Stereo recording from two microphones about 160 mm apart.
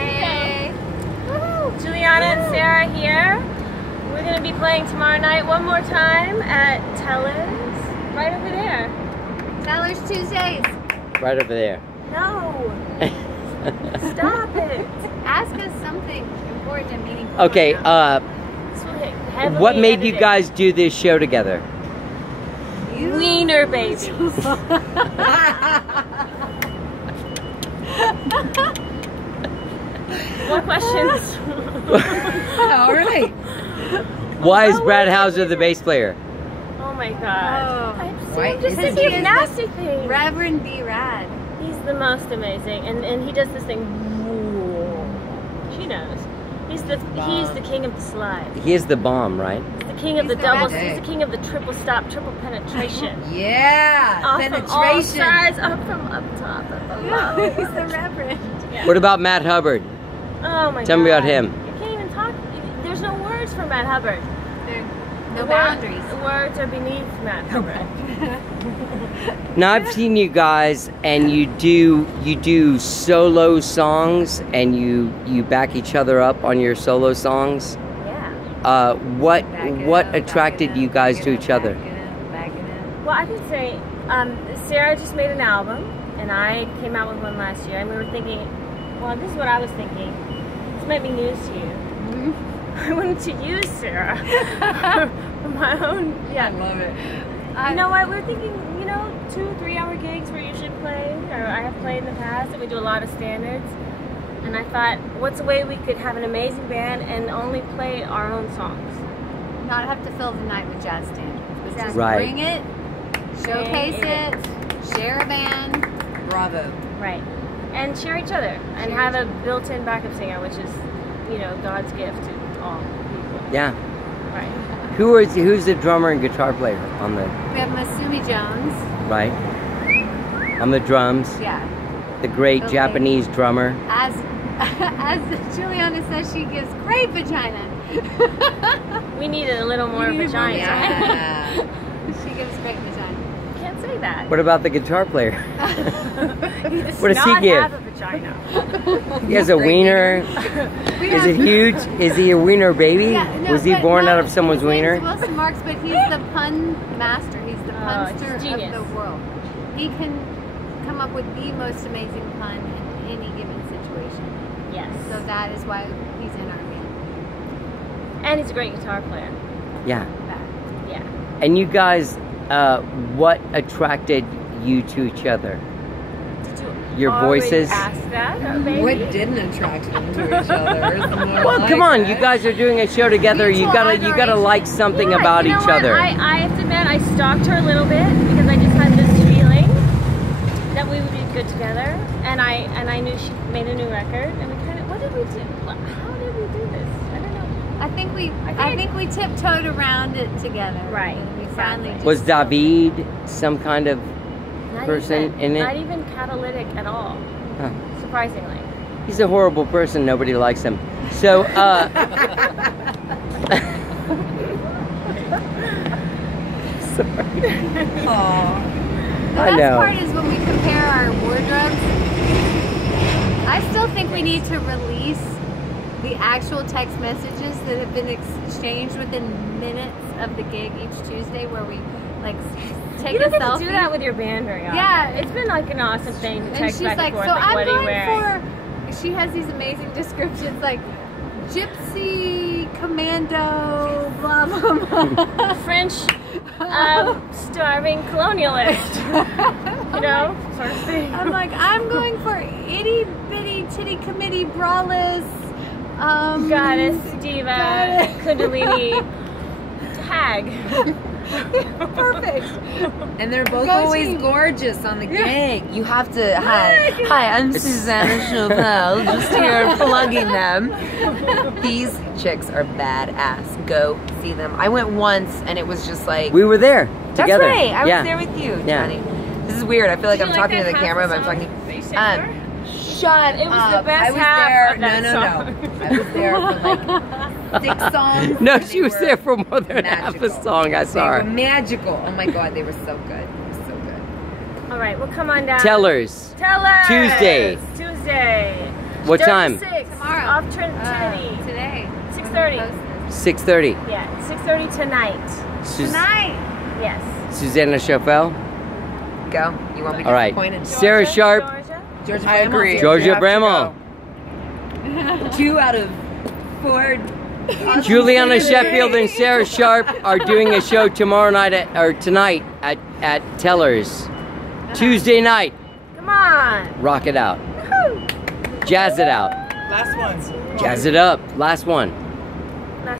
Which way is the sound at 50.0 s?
10° right (ahead or behind).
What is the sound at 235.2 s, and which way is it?
Speech, 10° right (ahead or behind).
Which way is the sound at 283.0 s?
35° left (ahead or behind).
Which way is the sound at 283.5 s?
55° left (ahead or behind).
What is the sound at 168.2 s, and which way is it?
Speech, 5° right (ahead or behind).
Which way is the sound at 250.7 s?
15° left (ahead or behind).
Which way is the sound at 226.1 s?
20° left (ahead or behind).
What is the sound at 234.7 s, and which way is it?
Speech, 15° left (ahead or behind).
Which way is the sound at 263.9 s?
65° left (ahead or behind).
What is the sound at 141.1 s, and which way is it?
Speech, 60° left (ahead or behind).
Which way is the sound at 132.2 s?
10° left (ahead or behind).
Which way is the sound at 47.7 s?
5° right (ahead or behind).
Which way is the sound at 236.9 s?
20° left (ahead or behind).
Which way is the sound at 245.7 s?
5° right (ahead or behind).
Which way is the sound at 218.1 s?
65° left (ahead or behind).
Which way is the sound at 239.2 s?
20° left (ahead or behind).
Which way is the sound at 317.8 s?
Centre (ahead or behind).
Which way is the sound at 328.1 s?
65° left (ahead or behind).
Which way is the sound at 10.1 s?
65° left (ahead or behind).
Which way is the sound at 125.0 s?
10° left (ahead or behind).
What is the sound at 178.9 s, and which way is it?
A woman's voice, 60° left (ahead or behind).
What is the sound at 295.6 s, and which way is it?
Speech, centre (ahead or behind).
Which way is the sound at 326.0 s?
10° right (ahead or behind).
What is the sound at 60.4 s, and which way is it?
Speech, 15° right (ahead or behind).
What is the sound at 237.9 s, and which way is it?
Vehicle, 5° right (ahead or behind).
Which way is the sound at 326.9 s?
Centre (ahead or behind).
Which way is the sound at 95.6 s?
10° right (ahead or behind).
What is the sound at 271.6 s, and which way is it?
Speech, centre (ahead or behind).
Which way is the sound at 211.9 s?
60° left (ahead or behind).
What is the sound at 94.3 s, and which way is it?
Speech, 10° left (ahead or behind).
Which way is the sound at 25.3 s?
65° left (ahead or behind).